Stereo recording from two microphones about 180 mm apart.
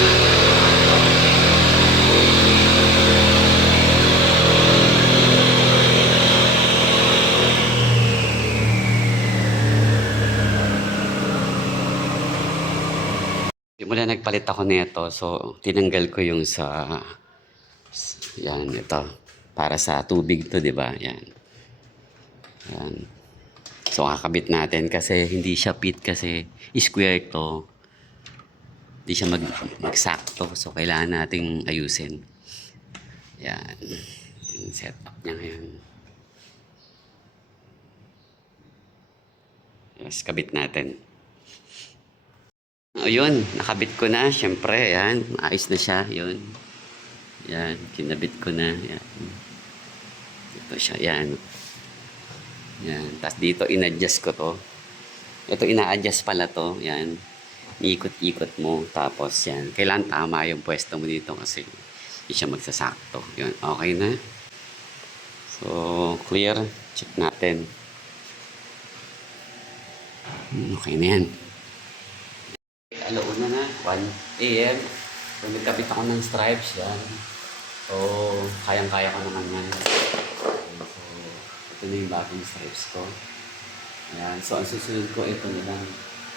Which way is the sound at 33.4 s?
5° right (ahead or behind).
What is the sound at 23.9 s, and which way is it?
Speech, 5° left (ahead or behind).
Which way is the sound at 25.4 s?
5° left (ahead or behind).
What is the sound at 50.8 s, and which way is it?
Speech, 5° left (ahead or behind).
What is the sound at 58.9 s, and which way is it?
Speech, 5° left (ahead or behind).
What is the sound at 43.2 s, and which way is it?
Speech, centre (ahead or behind).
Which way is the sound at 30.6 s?
20° right (ahead or behind).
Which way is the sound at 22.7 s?
15° left (ahead or behind).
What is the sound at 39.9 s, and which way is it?
Speech, 5° left (ahead or behind).